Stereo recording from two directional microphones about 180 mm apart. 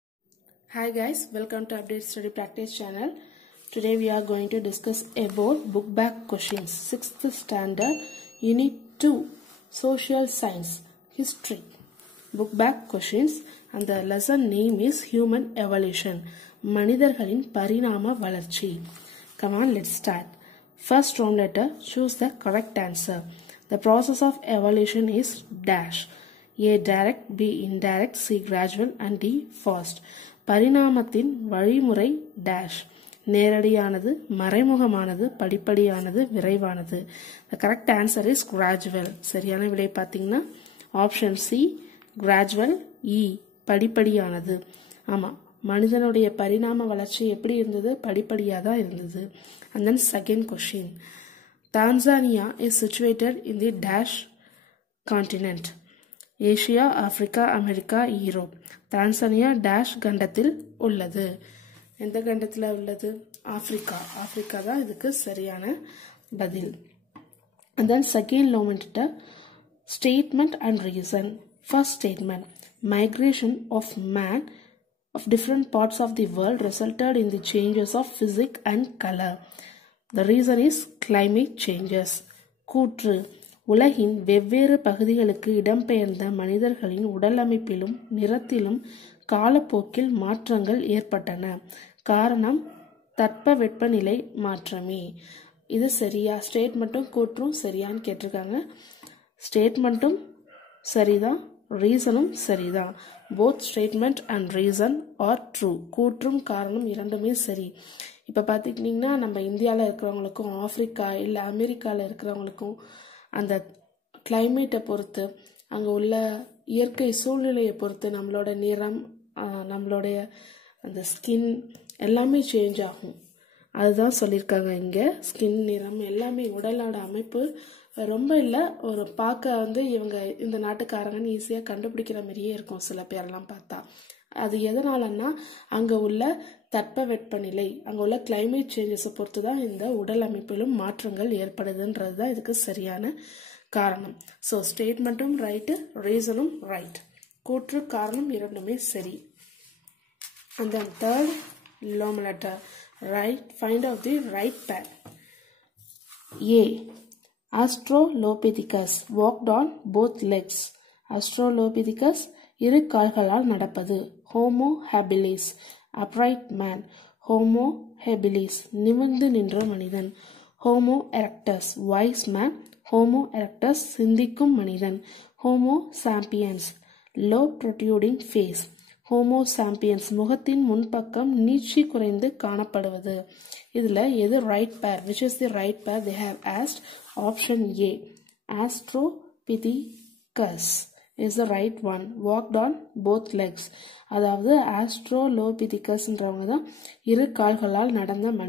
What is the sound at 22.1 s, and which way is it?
A woman's voice, 40° left (ahead or behind).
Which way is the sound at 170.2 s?
30° left (ahead or behind).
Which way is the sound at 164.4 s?
15° left (ahead or behind).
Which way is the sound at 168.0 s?
30° left (ahead or behind).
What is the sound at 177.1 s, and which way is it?
Speech, 35° left (ahead or behind).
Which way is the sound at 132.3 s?
35° left (ahead or behind).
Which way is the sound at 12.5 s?
35° left (ahead or behind).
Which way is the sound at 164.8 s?
30° left (ahead or behind).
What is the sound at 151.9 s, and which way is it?
A woman's voice, 40° left (ahead or behind).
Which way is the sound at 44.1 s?
45° left (ahead or behind).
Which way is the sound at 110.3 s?
30° left (ahead or behind).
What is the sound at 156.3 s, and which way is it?
Speech, 30° left (ahead or behind).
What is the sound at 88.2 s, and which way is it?
Speech, 35° left (ahead or behind).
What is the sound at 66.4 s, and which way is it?
A woman's voice, 35° left (ahead or behind).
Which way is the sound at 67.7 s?
30° left (ahead or behind).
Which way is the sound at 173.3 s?
35° left (ahead or behind).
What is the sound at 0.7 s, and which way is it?
A woman's voice, 50° left (ahead or behind).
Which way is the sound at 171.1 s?
35° left (ahead or behind).